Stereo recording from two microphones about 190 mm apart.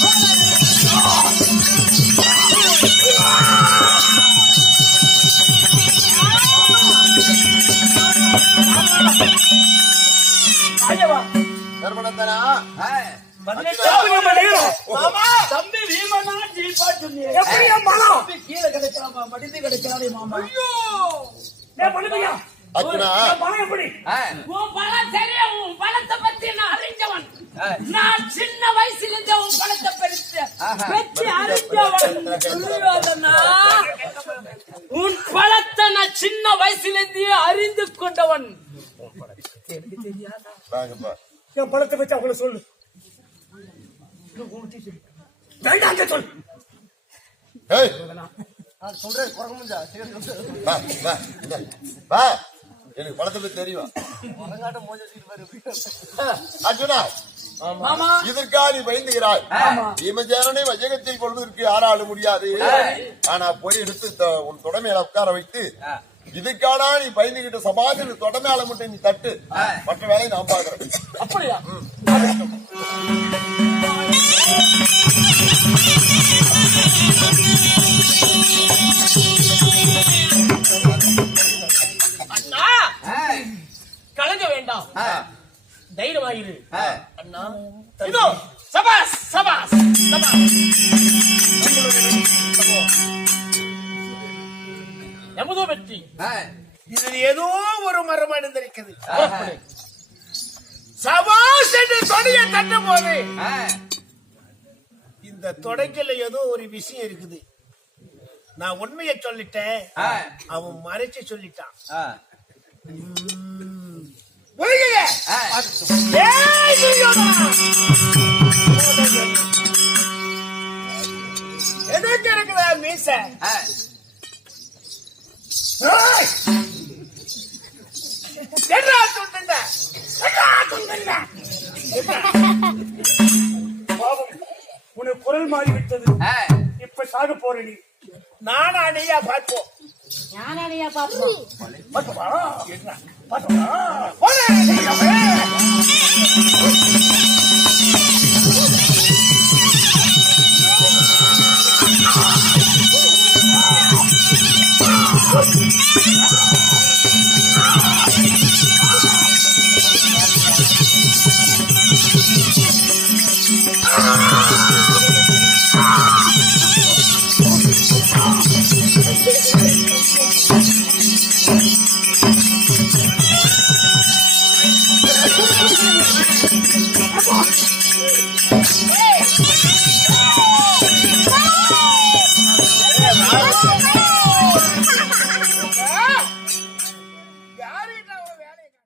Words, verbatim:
தம்பி வீமனா ஜீப்பா சொன்னீங்க எப்படி அம்மா கீழே கிடைச்சாமா மடிந்து கிடைச்சாலே மாமா ஐயோ டேய் பண்ணுவியா அக்குனா பணம் எப்படி உன் பணம் சரியா உன் பணத்தை பத்தி நான் அறிஞ்சவன் நான் சின்ன வயசுல இருந்தே உன் பணத்தை பெருத்து வெச்சி அறிஞ்சவன் சொல்லுவாதனா உன் பணத்தை நான் சின்ன வயசுல இருந்தே அறிந்து கொண்டவன் எனக்கு தெரியாதா வாங்கப்பா என் பணத்தை பத்தி அவங்கள சொல்லு வேண்டாங்க சொல் ஏய் நான் சொல்றேன் குறங்க முடிஞ்சா வா வா வா எனக்கு பணத்தை பத்தி தெரியும் மரங்காட்ட மோஜ சீட் பாரு அர்ஜுனா மாமா இதற்காக நீ பயந்துகிறாய் பீமசேனனை வஜகத்தில் கொள்வதற்கு யாராலும் முடியாது ஆனா போய் எடுத்து உன் தொடமையில உட்கார வைத்து இதுக்காடா நீ பயந்துகிட்ட சபாதில் தொடமையால மட்டும் நீ தட்டு மற்ற வேலையை நான் பாக்குறேன் அப்படியா அண்ணா கலங்க வேண்டாம் தைரியமாயிரு அண்ணா இதோ சபாஸ் சபாஸ் சபாஸ் எமதோ வெற்றி இதில் ஏதோ ஒரு மரம் அணிந்திருக்கிறது சபாஸ் என்று தொடையை தட்டும் போது இந்த தொடைக்கல ஏதோ ஒரு விஷயம் இருக்குது நான் உண்மையை சொல்லிட்டேன் அவன் மறைச்சு சொல்லிட்டான் எதுக்கு இருக்குதா மீச என்ன சொல்லுங்க உனக்கு குரல் மாறிவிட்டது இப்ப சாக போற நீ நானா நீயா பார்ப்போம் நானா நீயா பார்ப்போம் பாத்துவா என்ன பாத்துவா போறே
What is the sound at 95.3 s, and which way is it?
A man's voice, 5° right (ahead or behind).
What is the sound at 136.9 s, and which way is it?
Speech, 10° left (ahead or behind).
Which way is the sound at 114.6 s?
5° right (ahead or behind).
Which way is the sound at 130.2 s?
10° left (ahead or behind).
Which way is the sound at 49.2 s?
10° right (ahead or behind).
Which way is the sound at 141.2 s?
20° right (ahead or behind).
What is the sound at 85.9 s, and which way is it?
Speech, 5° right (ahead or behind).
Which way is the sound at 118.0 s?
Centre (ahead or behind).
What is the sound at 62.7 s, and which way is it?
A man's voice, centre (ahead or behind).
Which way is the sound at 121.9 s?
10° right (ahead or behind).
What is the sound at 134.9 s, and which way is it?
Speech, 10° left (ahead or behind).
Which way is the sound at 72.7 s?
Centre (ahead or behind).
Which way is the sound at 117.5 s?
Centre (ahead or behind).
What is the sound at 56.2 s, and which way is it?
A man's voice, 15° right (ahead or behind).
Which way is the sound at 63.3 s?
10° right (ahead or behind).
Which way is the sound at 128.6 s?
Centre (ahead or behind).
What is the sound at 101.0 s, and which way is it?
A man's voice, centre (ahead or behind).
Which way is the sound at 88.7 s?
Centre (ahead or behind).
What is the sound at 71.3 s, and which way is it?
Speech, 15° right (ahead or behind).